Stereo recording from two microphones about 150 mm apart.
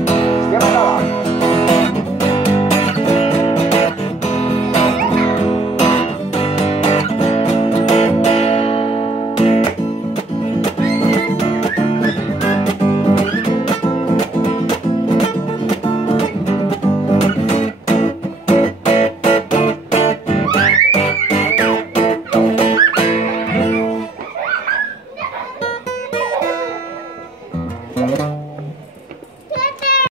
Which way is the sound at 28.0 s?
40° left (ahead or behind).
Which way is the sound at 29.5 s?
75° left (ahead or behind).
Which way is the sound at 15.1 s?
45° left (ahead or behind).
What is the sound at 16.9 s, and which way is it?
Music, 30° left (ahead or behind).